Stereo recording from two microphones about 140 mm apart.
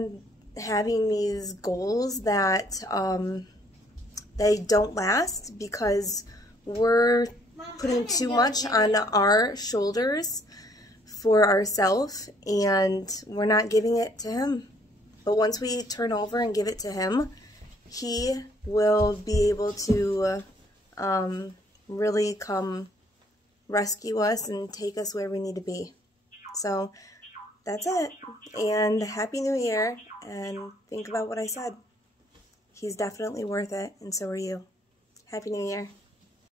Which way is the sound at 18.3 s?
25° left (ahead or behind).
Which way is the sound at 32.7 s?
20° left (ahead or behind).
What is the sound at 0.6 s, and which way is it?
A woman's voice, 25° left (ahead or behind).